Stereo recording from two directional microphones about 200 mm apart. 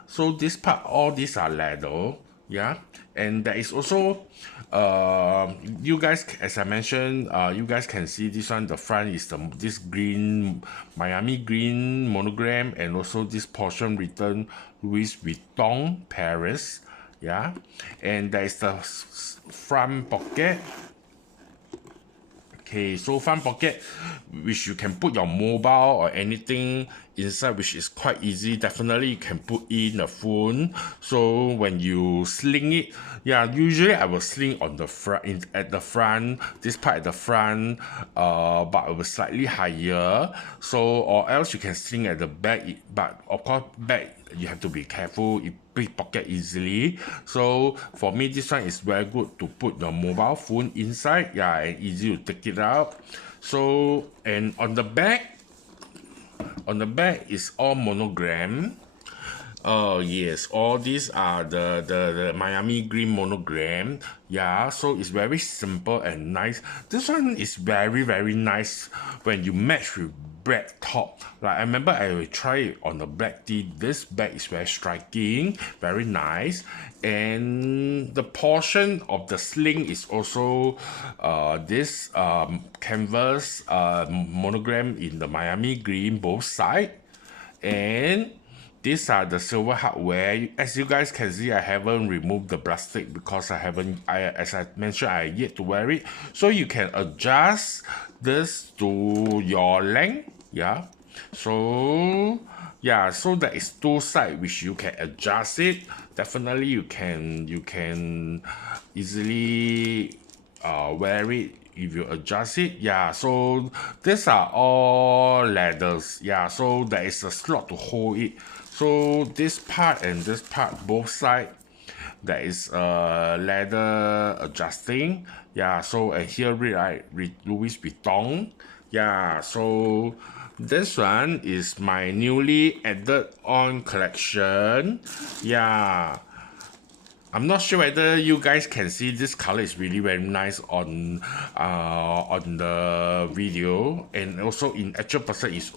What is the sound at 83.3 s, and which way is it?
Speech, 45° left (ahead or behind).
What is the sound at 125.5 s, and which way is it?
Speech, 50° left (ahead or behind).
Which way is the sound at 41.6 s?
45° left (ahead or behind).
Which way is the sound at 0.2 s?
50° left (ahead or behind).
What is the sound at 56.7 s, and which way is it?
Speech, 50° left (ahead or behind).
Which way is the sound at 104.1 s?
50° left (ahead or behind).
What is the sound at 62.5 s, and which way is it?
Speech, 40° left (ahead or behind).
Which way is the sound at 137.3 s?
45° left (ahead or behind).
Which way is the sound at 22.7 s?
50° left (ahead or behind).